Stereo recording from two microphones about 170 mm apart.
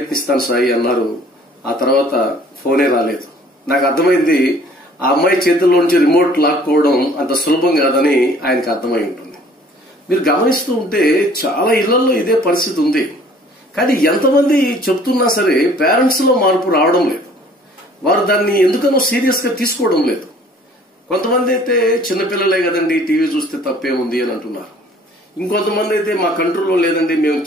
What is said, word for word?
ప్రయత్నిస్తాను సాయి అన్నారు. ఆ తర్వాత ఫోనే రాలేదు. నాకు అర్థమైంది ఆ అమ్మాయి చేతుల్లో నుంచి రిమోట్ లాక్కోవడం అంత సులభం కాదని ఆయనకు అర్థమై ఉంటుంది. మీరు గమనిస్తూ ఉంటే చాలా ఇళ్లలో ఇదే పరిస్థితి ఉంది. కానీ ఎంతమంది చెప్తున్నా సరే పేరెంట్స్ లో మార్పు రావడం లేదు. వారు దాన్ని ఎందుకనో సీరియస్ గా తీసుకోవడం లేదు. కొంతమంది అయితే చిన్నపిల్లలే కదండి టీవీ చూస్తే తప్పే ఉంది అని అంటున్నారు. ఇంకొంతమంది అయితే మా కంట్రోల్లో లేదండి మేము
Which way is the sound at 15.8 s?
60° left (ahead or behind).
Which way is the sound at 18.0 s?
60° left (ahead or behind).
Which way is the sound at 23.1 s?
Centre (ahead or behind).